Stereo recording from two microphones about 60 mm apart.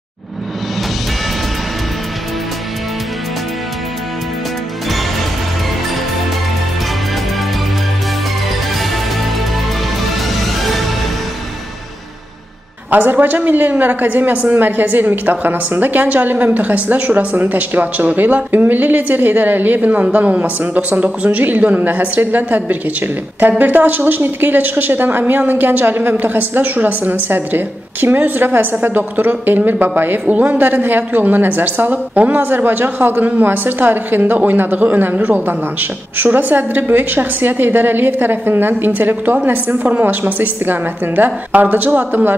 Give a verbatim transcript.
Azərbaycan Milli Elmlər Akademiyasının Mərkəzi Elmi Kitabxanasında Gənc Alim və Mütəxəssislər Şurasının təşkilatçılığı ilə Ümummilli lider Heydər Əliyevin anadan olmasının doxsan doqquzuncu il dönümünə həsr edilən tədbir keçirilib. Tədbirdə açılış nitqi ilə çıxış edən Amiyanın Gənc Alim və Mütəxəssislər Şurasının sədri, kimya üzrə fəlsəfə doktoru Elmir Babayev Ulu Öndərin həyat yoluna nəzər salıb, onun Azərbaycan xalqının müasir tarixində oynadığı önəmli roldan danışıb. Şura sədri böyük şəxsiyyət Heydər Əliyev tərəfindən intellektual nəslin formalaşması istiqamətində ardıcıl addımlar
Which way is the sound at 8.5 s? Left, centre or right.
Centre.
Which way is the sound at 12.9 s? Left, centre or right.
Right.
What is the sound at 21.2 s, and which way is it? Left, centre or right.
A woman's voice, right.